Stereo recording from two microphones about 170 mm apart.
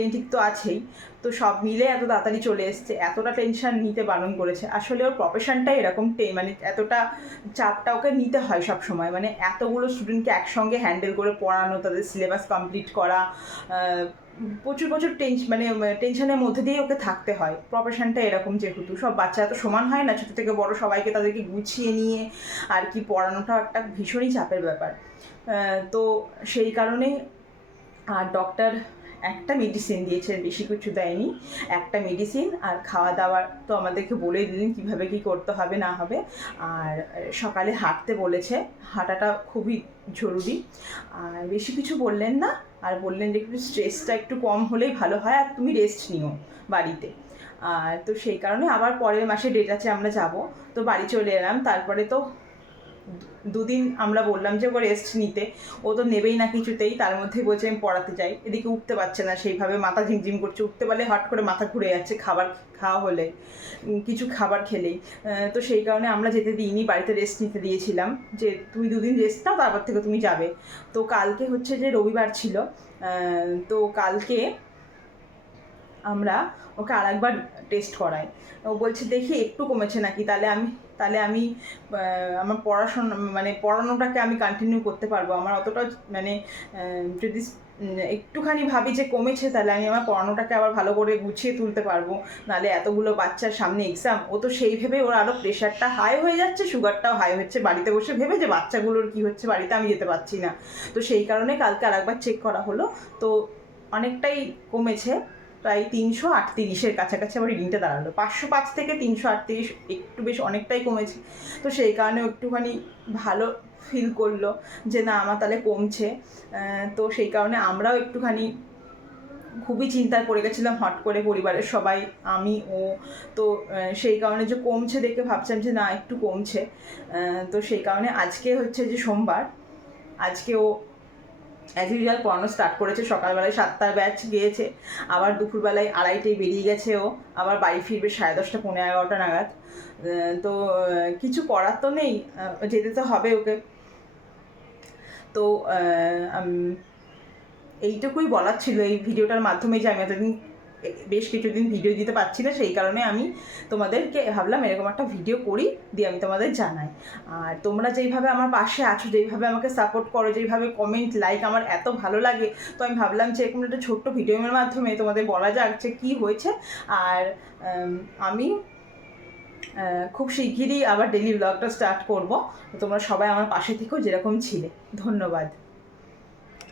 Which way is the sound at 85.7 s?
15° right (ahead or behind).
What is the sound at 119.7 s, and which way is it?
Speech, 15° right (ahead or behind).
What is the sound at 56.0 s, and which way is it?
Speech, 15° right (ahead or behind).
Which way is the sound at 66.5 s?
15° right (ahead or behind).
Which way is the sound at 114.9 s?
15° right (ahead or behind).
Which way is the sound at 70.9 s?
15° right (ahead or behind).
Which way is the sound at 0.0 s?
15° right (ahead or behind).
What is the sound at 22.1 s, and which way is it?
A woman's voice, 15° right (ahead or behind).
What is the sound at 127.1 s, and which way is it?
Speech, 15° right (ahead or behind).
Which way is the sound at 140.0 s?
15° right (ahead or behind).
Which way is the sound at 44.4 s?
15° right (ahead or behind).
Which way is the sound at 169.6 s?
15° right (ahead or behind).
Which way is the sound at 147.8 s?
15° right (ahead or behind).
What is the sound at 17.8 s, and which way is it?
A woman's voice, 15° right (ahead or behind).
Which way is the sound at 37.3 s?
15° right (ahead or behind).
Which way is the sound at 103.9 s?
15° right (ahead or behind).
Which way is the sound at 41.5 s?
15° right (ahead or behind).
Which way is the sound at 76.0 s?
15° right (ahead or behind).